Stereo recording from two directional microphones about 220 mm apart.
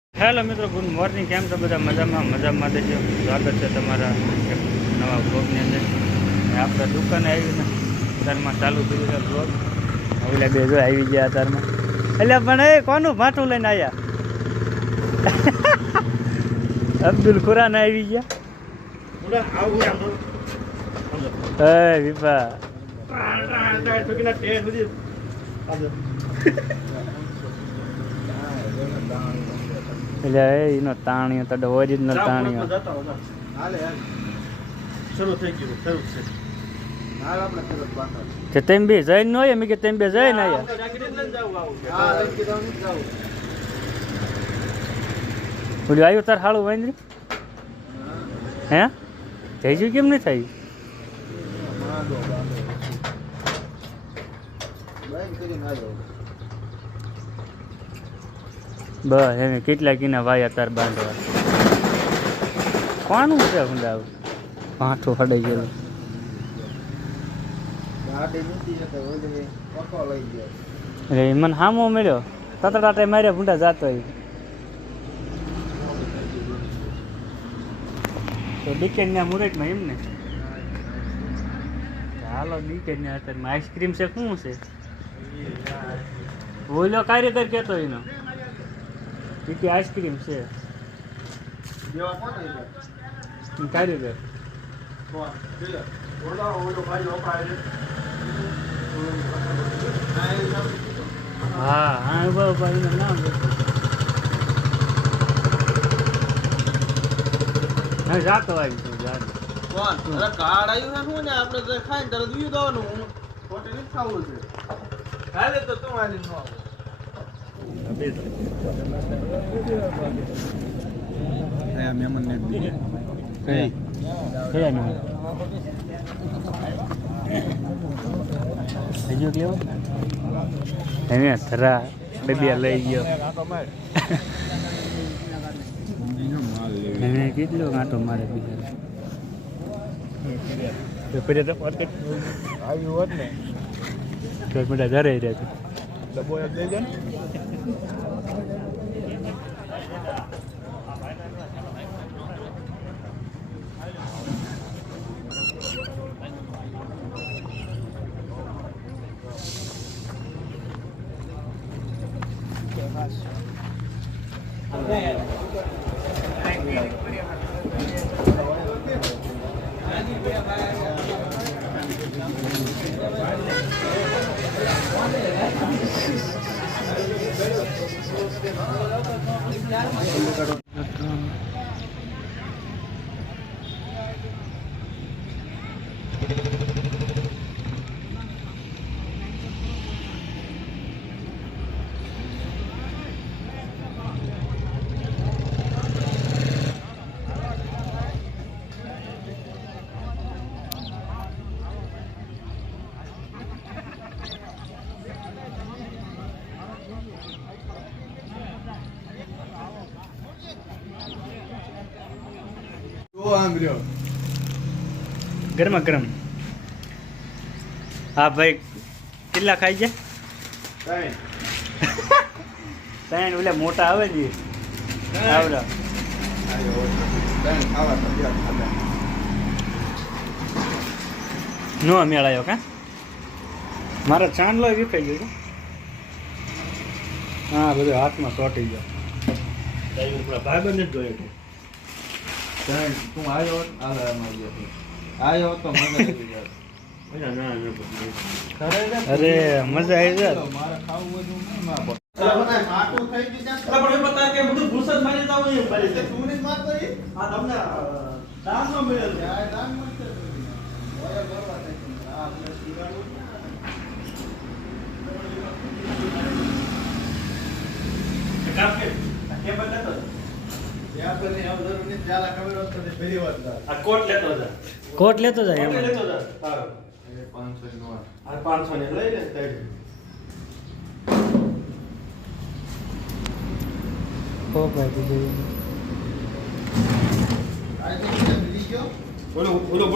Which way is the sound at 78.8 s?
15° right (ahead or behind).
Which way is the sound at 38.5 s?
5° right (ahead or behind).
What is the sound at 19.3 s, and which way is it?
Speech, 30° right (ahead or behind).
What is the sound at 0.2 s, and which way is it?
Speech, 5° right (ahead or behind).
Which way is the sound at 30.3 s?
5° right (ahead or behind).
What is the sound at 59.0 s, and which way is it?
Speech, 10° right (ahead or behind).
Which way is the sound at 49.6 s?
10° right (ahead or behind).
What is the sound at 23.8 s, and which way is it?
Speech, 25° right (ahead or behind).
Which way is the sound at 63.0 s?
5° right (ahead or behind).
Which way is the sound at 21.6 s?
10° right (ahead or behind).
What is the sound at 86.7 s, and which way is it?
A man's voice, 5° right (ahead or behind).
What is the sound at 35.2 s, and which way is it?
Speech, 55° right (ahead or behind).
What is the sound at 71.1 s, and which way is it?
A man's voice, 5° right (ahead or behind).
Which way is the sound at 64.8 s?
15° right (ahead or behind).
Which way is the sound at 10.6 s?
15° right (ahead or behind).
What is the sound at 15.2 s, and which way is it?
Speech, 10° right (ahead or behind).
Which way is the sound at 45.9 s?
10° right (ahead or behind).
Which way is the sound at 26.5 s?
55° right (ahead or behind).